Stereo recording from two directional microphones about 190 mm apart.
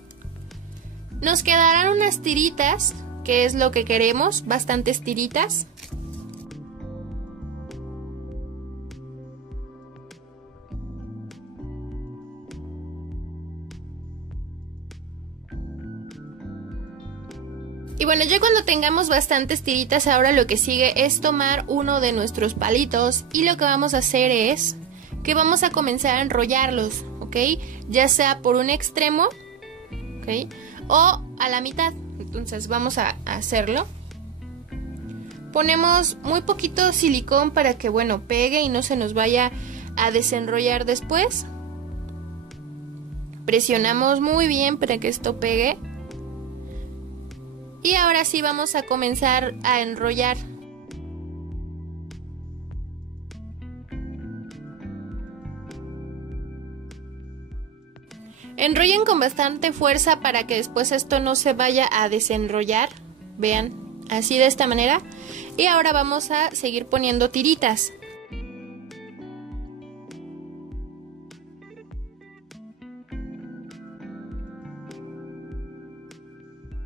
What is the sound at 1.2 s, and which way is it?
Speech, 40° right (ahead or behind).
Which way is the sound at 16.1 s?
Centre (ahead or behind).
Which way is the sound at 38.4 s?
45° right (ahead or behind).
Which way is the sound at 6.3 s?
5° left (ahead or behind).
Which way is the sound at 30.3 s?
45° right (ahead or behind).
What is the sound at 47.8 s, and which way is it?
A woman's voice, 45° right (ahead or behind).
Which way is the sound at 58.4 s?
40° right (ahead or behind).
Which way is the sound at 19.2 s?
40° right (ahead or behind).